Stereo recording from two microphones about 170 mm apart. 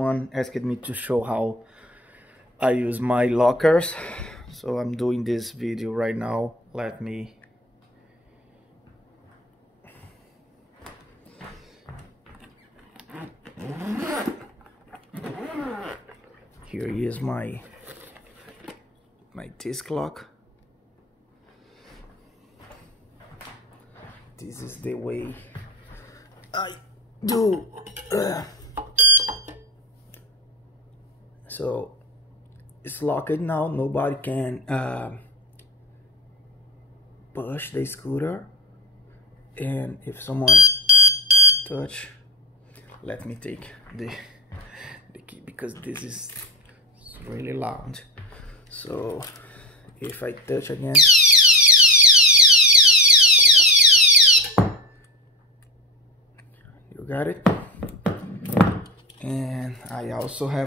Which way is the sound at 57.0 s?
10° left (ahead or behind).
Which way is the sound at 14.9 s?
Centre (ahead or behind).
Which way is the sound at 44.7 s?
5° right (ahead or behind).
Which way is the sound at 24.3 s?
15° left (ahead or behind).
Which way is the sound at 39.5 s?
10° left (ahead or behind).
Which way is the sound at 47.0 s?
10° right (ahead or behind).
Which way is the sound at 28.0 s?
20° left (ahead or behind).